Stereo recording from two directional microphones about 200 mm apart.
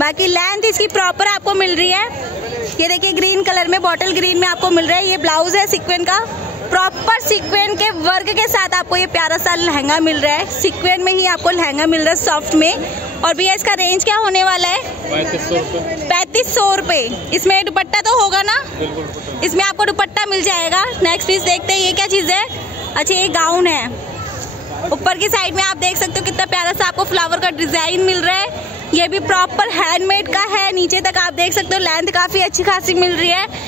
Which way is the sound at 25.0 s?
5° left (ahead or behind).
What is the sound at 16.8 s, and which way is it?
A woman's voice, 15° left (ahead or behind).